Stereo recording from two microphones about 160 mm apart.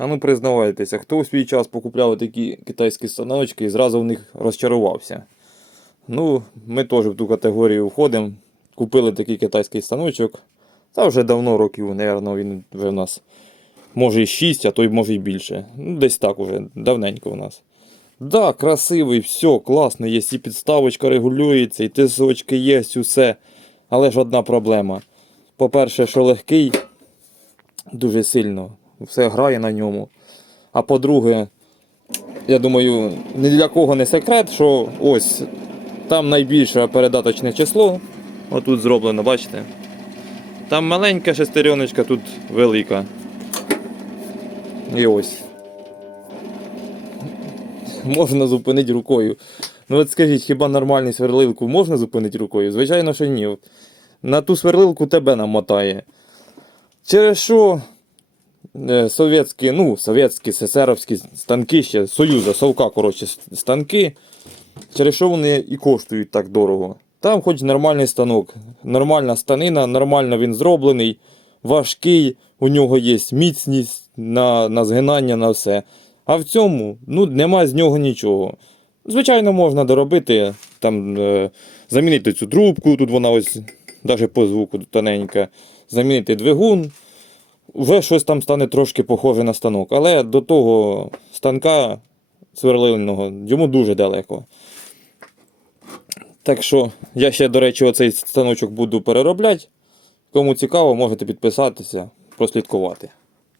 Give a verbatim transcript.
А ну признавайтеся, хто у свій час покупляв такі китайські станочки і зразу в них розчарувався. Ну, ми теж в ту категорію входимо. Купили такий китайський станочок. Та вже давно років, мабуть, він вже в нас може і шість, а то й може і більше. Ну, десь так уже, давненько в нас. Да, красивий, все, класно, є і підставочка регулюється, і тисочки є, усе. Але ж одна проблема. По-перше, що легкий, дуже сильно, все грає на ньому. А по-друге, я думаю, ні для кого не секрет, що ось там найбільше передаточне число. Отут зроблено, бачите? Там маленька шестереночка, тут велика. І ось. Можна зупинити рукою. Ну от скажіть, хіба нормальну сверлилку можна зупинити рукою? Звичайно, що ні. На ту сверлилку тебе намотає. Через що совєтські, ну, совєтські, сесеровські станки ще, Союза, Совка, коротше, станки, через що вони і коштують так дорого. Там хоч нормальний станок, нормальна станина, нормально він зроблений, важкий, у нього є міцність на, на згинання, на все. А в цьому, ну, нема з нього нічого. Звичайно, можна доробити, там, е, замінити цю трубку, тут вона ось, навіть по звуку тоненька, замінити двигун, вже щось там стане трошки похоже на станок. Але до того станка сверлильного йому дуже далеко. Так що, я ще, до речі, оцей станочок буду переробляти. Кому цікаво, можете підписатися, прослідкувати.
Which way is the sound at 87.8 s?
40° left (ahead or behind).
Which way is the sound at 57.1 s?
25° left (ahead or behind).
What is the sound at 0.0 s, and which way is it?
Speech, 15° left (ahead or behind).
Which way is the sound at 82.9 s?
55° left (ahead or behind).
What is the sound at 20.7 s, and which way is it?
Speech, 40° left (ahead or behind).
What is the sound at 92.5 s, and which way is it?
Speech, 40° left (ahead or behind).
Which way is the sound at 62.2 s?
35° left (ahead or behind).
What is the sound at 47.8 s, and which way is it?
Speech, 30° left (ahead or behind).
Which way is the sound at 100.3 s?
35° left (ahead or behind).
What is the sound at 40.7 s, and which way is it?
Speech, centre (ahead or behind).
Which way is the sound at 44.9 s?
25° left (ahead or behind).